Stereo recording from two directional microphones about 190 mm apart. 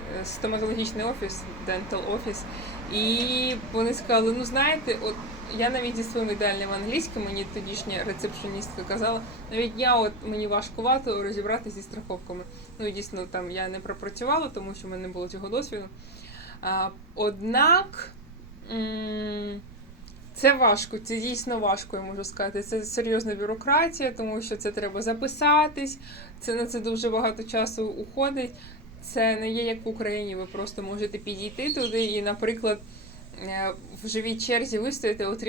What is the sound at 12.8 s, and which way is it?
A woman's voice, 60° left (ahead or behind).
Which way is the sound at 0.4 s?
60° left (ahead or behind).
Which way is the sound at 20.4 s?
55° left (ahead or behind).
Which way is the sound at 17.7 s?
60° left (ahead or behind).